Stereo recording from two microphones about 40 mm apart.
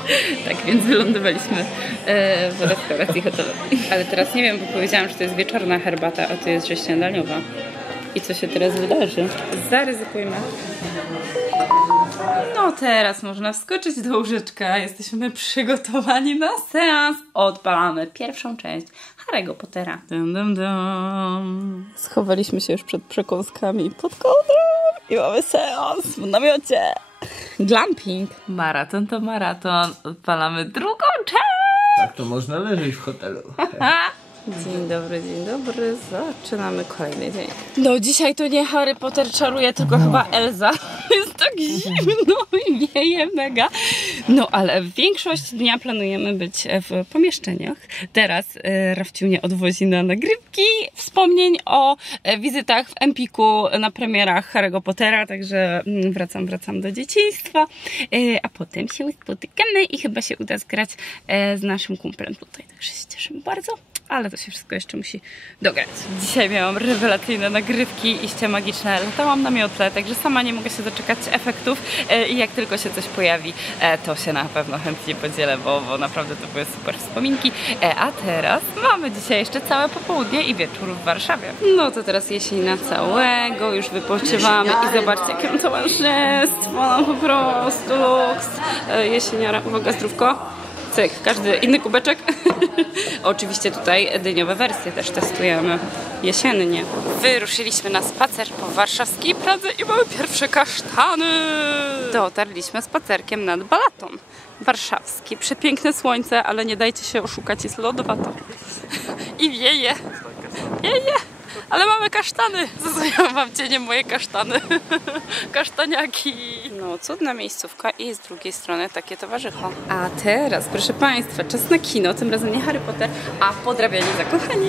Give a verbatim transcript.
Tak, więc wylądowaliśmy w restauracji hotelowej. Ale teraz nie wiem, bo powiedziałam, że to jest wieczorna herbata, a to jest że śniadaniowa. I co się teraz wydarzy? Zaryzykujmy. No teraz można wskoczyć do łóżeczka. Jesteśmy przygotowani na seans. Odpalamy pierwszą część Harry'ego Pottera. Dum, dum, dum. Schowaliśmy się już przed przekąskami pod kołdrą i mamy seans w namiocie. Glamping. Maraton to maraton. Odpalamy drugą część. Tak to można leżeć w hotelu. Dzień dobry, dzień dobry. Zaczynamy kolejny dzień. No dzisiaj to nie Harry Potter czaruje, tylko no. chyba Elza. Jest tak zimno i wieje mega. No ale większość dnia planujemy być w pomieszczeniach. Teraz e, Rafciu mnie odwozi na nagrywki wspomnień o e, wizytach w Empiku na premierach Harry'ego Pottera, także mm, wracam, wracam do dzieciństwa. E, a potem się spotykamy i chyba się uda zgrać e, z naszym kumplem tutaj, także się cieszymy bardzo. Ale to się wszystko jeszcze musi dograć. Dzisiaj miałam rewelacyjne nagrywki, iście magiczne. Latałam na miotle, także sama nie mogę się doczekać efektów i jak tylko się coś pojawi, to się na pewno chętnie podzielę, bo, bo naprawdę to były super wspominki. A teraz mamy dzisiaj jeszcze całe popołudnie i wieczór w Warszawie. No to teraz jesień na całego, już wypoczywamy i zobaczcie, jakie towarzystwo, no po prostu luks. Jesieniara, uwaga, zdrówko. Cyk, każdy inny kubeczek. Oczywiście tutaj dyniowe wersje też testujemy jesiennie. Wyruszyliśmy na spacer po warszawskiej Pradze i mamy pierwsze kasztany. Dotarliśmy spacerkiem nad Balaton warszawski. Przepiękne słońce, ale nie dajcie się oszukać, jest lodowato. I wieje. Wieje. Ale mamy kasztany! Zasłaniam wam cienie moje kasztany. Kasztaniaki! No, cudna miejscówka i z drugiej strony takie towarzycho. A teraz, proszę państwa, czas na kino. Tym razem nie Harry Potter, a Podrabiani zakochani.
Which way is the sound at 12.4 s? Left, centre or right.
Centre.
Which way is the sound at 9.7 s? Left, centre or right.
Left.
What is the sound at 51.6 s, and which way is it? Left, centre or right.
Speech, centre.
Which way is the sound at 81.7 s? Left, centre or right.
Centre.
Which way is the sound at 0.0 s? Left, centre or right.
Centre.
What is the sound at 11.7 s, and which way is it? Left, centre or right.
Music, right.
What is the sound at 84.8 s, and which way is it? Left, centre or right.
Speech, left.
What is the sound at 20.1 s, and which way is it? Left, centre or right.
A woman's voice, centre.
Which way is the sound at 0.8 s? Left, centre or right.
Centre.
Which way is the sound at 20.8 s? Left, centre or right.
Centre.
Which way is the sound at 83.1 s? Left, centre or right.
Centre.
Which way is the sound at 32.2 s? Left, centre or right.
Right.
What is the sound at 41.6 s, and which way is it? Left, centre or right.
Speech, centre.